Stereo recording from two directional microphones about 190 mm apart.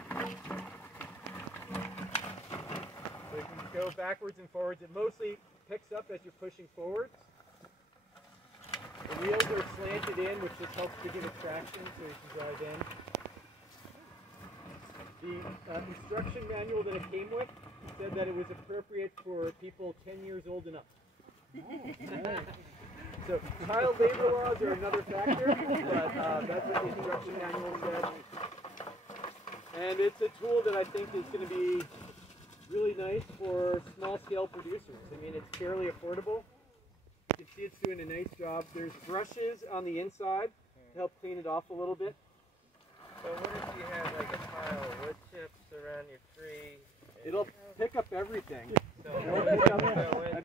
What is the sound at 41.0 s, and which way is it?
Speech, 10° left (ahead or behind).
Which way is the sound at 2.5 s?
15° left (ahead or behind).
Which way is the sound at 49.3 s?
35° right (ahead or behind).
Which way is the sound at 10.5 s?
15° left (ahead or behind).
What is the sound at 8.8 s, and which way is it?
Bird, 20° left (ahead or behind).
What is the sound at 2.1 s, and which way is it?
Sewing machine, 35° left (ahead or behind).